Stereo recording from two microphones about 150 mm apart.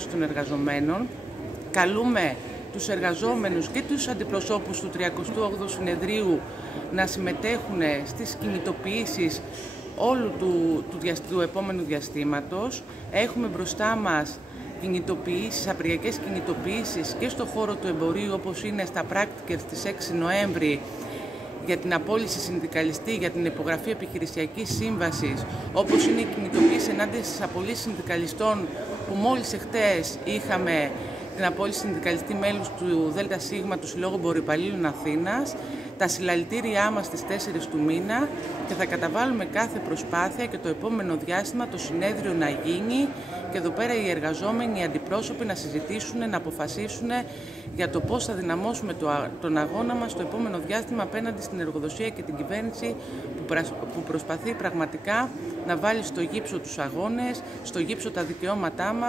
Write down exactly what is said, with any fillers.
των εργαζομένων. Καλούμε τους εργαζόμενους και τους αντιπροσώπους του τριακοστού όγδοου Συνεδρίου να συμμετέχουν στις κινητοποιήσεις όλου του, του, του επόμενου διαστήματος. Έχουμε μπροστά μας κινητοποιήσεις, απεργιακές κινητοποιήσεις και στο χώρο του εμπορίου, όπως είναι στα Practicals στις έξι Νοέμβρη για την απόλυση συνδικαλιστή, για την υπογραφή επιχειρησιακής σύμβασης, όπως είναι η κινητοποίηση ενάντια στις απολύσεις συνδικαλιστών που μόλις εχθές είχαμε την απόλυση συνδικαλιστή μέλους του ΔΣ του Συλλόγου Εμπορυπαλλήλων Αθήνας. Τα συλλαλητήριά μας στις τέσσερις του μήνα και θα καταβάλουμε κάθε προσπάθεια και το επόμενο διάστημα το συνέδριο να γίνει και εδώ πέρα οι εργαζόμενοι, οι αντιπρόσωποι να συζητήσουν, να αποφασίσουν για το πώς θα δυναμώσουμε τον αγώνα μας το επόμενο διάστημα απέναντι στην εργοδοσία και την κυβέρνηση που προσπαθεί πραγματικά να βάλει στο γύψο τους αγώνες, στο γύψο τα δικαιώματά μας.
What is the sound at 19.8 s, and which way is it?
Speech, centre (ahead or behind).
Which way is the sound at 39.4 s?
Centre (ahead or behind).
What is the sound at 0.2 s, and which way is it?
Speech, 5° left (ahead or behind).